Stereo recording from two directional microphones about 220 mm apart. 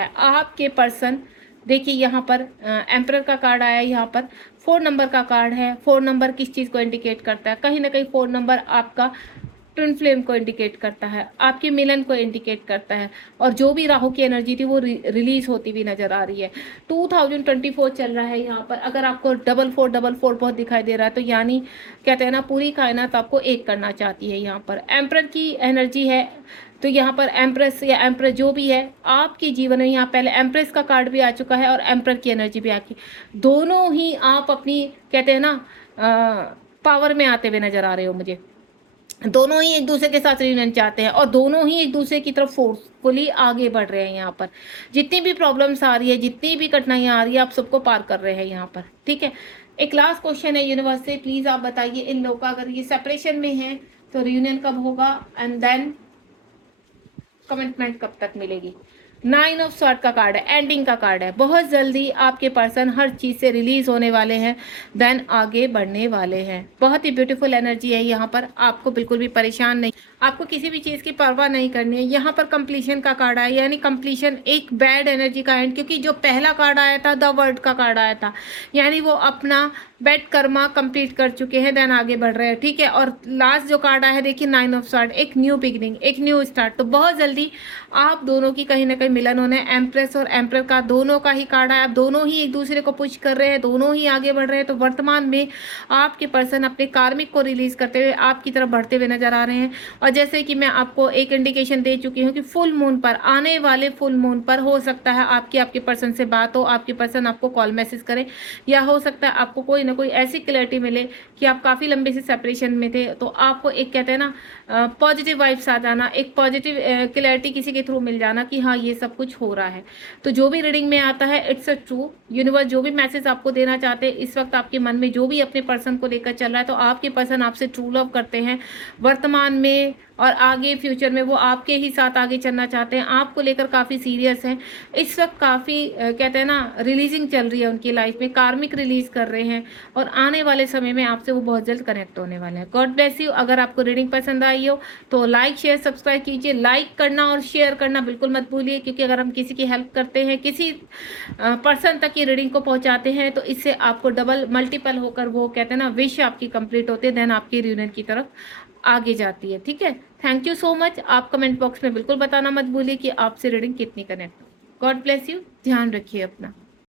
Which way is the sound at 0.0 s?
50° right (ahead or behind).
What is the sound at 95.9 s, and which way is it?
A woman's voice, 55° right (ahead or behind).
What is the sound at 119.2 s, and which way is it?
A woman's voice, 55° right (ahead or behind).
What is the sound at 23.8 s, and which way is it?
A woman's voice, 50° right (ahead or behind).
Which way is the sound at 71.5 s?
55° right (ahead or behind).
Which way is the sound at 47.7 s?
50° right (ahead or behind).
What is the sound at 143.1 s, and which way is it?
A woman's voice, 55° right (ahead or behind).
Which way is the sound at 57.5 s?
50° right (ahead or behind).